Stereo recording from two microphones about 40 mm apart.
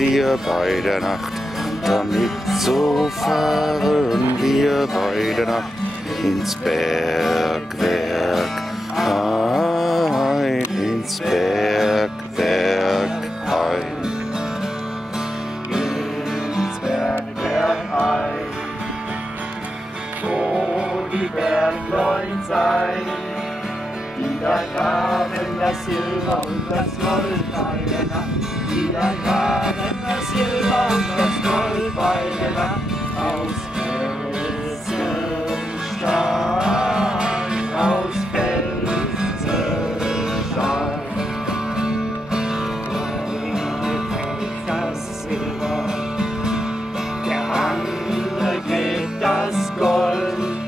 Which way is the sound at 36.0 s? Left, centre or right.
Centre.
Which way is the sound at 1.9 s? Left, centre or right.
Centre.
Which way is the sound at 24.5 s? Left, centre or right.
Centre.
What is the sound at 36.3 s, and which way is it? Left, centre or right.
Music, centre.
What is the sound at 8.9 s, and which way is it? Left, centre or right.
Mantra, centre.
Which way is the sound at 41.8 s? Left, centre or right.
Centre.